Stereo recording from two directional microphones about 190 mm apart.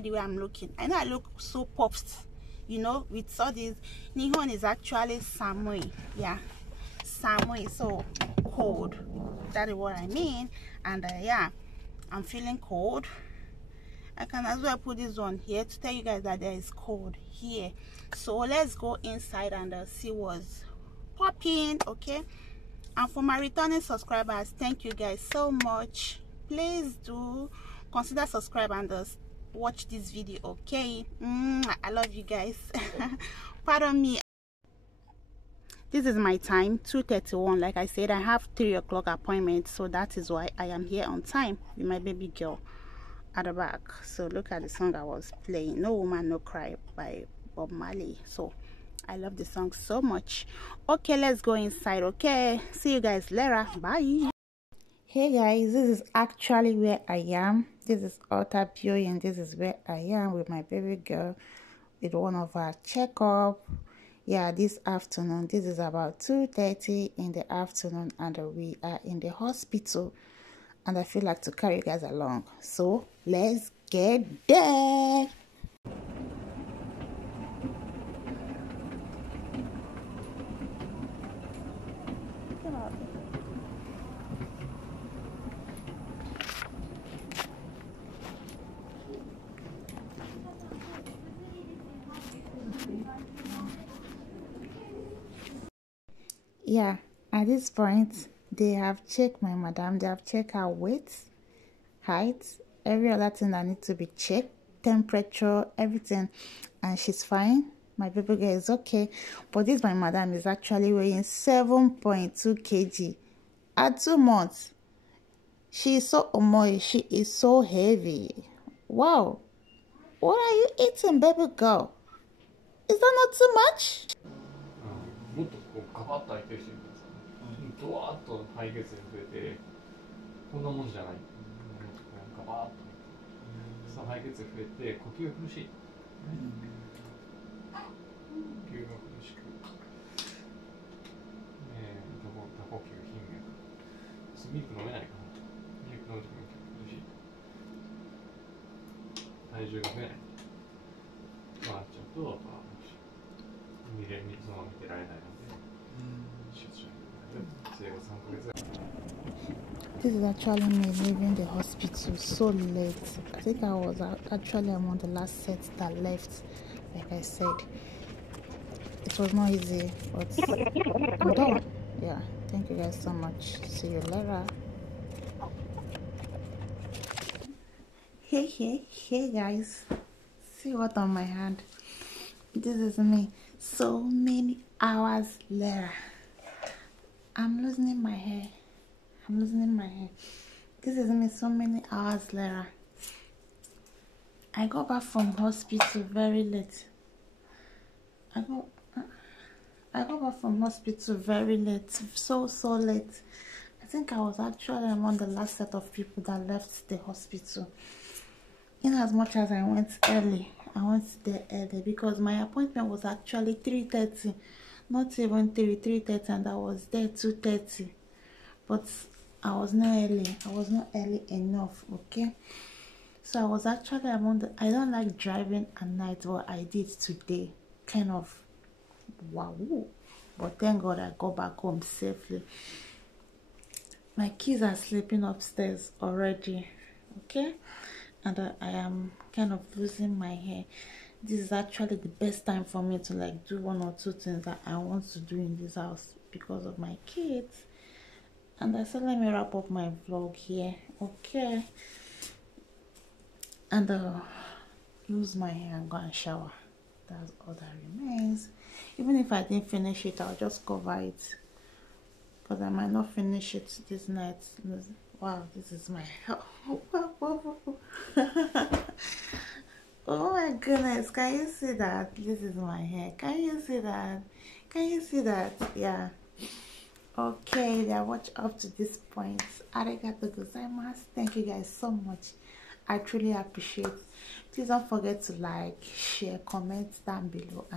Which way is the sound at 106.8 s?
15° left (ahead or behind).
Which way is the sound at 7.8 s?
25° right (ahead or behind).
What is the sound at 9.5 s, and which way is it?
Speech, centre (ahead or behind).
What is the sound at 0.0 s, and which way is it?
Speech, centre (ahead or behind).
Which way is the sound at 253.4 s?
5° left (ahead or behind).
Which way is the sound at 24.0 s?
Centre (ahead or behind).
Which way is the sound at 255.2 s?
10° left (ahead or behind).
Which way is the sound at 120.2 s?
20° left (ahead or behind).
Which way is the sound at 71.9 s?
15° left (ahead or behind).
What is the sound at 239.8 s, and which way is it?
Speech, 5° left (ahead or behind).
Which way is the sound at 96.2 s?
20° left (ahead or behind).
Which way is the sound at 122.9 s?
20° left (ahead or behind).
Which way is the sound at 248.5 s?
Centre (ahead or behind).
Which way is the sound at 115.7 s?
20° left (ahead or behind).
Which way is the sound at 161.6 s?
20° left (ahead or behind).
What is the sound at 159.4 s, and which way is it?
Speech, 25° left (ahead or behind).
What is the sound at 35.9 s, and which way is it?
Speech, 5° left (ahead or behind).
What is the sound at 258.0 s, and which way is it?
Speech, 15° left (ahead or behind).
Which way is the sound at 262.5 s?
10° left (ahead or behind).